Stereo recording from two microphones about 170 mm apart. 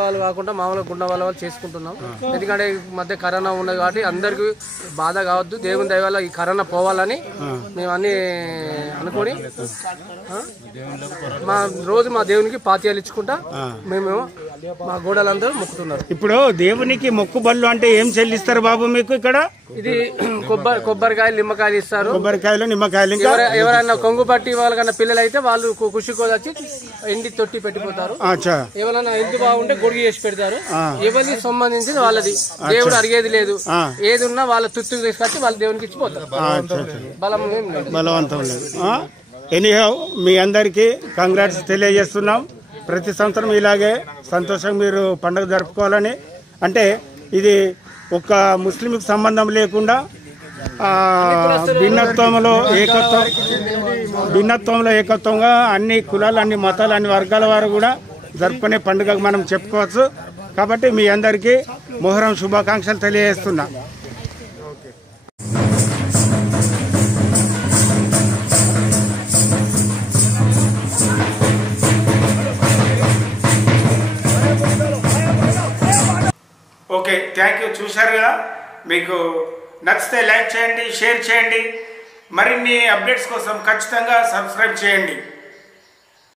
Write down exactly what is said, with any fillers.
వాళ్ళు కాకుండా మామూలుగా గుండె వాళ్ళ వాళ్ళు చేసుకుంటున్నాం. ఎందుకంటే ఈ మధ్య కరోనా ఉన్నది కాబట్టి అందరికి బాధ కావద్దు, దేవుని దయ వల్ల ఈ కరోనా పోవాలని మేము అన్ని అనుకొని మా రోజు మా దేవునికి పాత్యాలు ఇచ్చుకుంటా మేము మా గోడలందరూ మొక్కుతున్నారు. ఇప్పుడు దేవునికి మొక్కుబళ్ళు అంటే ఏం చెల్లిస్తారు బాబు మీకు ఇక్కడ? ఇది కొబ్బరి కొబ్బరికాయలు నిమ్మకాయలు ఇస్తారు. కొబ్బరికాయలు నిమ్మకాయలు ఎవరైనా కొంగు పట్టి వాళ్ళకన్నా పిల్లలు అయితే వాళ్ళు కుషికోదొచ్చి ఎండి తొట్టి పెట్టిపోతారు. ఎవరైనా ఎంత బాగుంటే గొడుగు చేసి పెడతారు. ఎవరికి సంబంధించింది వాళ్ళది, దేవుడు అడిగేది లేదు. ఏది ఉన్నా వాళ్ళ తుత్తుకు తీసుకొచ్చి వాళ్ళ దేవునికి ఇచ్చిపోతారు. బలం బలవంతం లేదు. ఎనీహౌ మీ అందరికి కంగ్రాట్స్ తెలియజేస్తున్నాం. ప్రతి సంవత్సరం ఇలాగే సంతోషంగా మీరు పండుగ జరుపుకోవాలని. అంటే ఇది ఒక ముస్లింకి సంబంధం లేకుండా భిన్నత్వంలో ఏకత్వం భిన్నత్వంలో ఏకత్వంగా అన్ని కులాలు అన్ని మతాలు అన్ని వర్గాల వారు కూడా జరుపుకునే పండుగ మనం చెప్పుకోవచ్చు. కాబట్టి మీ అందరికీ మొహరం శుభాకాంక్షలు తెలియజేస్తున్నా. Okay, thank you. చూశారు కదా, మీకు నచ్చితే లైక్ చేయండి, షేర్ చేయండి. మరిన్ని అప్డేట్స్ కోసం ఖచ్చితంగా సబ్స్క్రైబ్ చేయండి.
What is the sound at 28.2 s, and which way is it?
A man's voice, 5° right (ahead or behind).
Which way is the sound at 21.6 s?
Centre (ahead or behind).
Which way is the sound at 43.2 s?
Centre (ahead or behind).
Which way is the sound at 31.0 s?
40° right (ahead or behind).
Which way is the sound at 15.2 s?
25° right (ahead or behind).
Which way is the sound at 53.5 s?
50° left (ahead or behind).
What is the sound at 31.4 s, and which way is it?
A man's voice, 20° right (ahead or behind).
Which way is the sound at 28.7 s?
30° right (ahead or behind).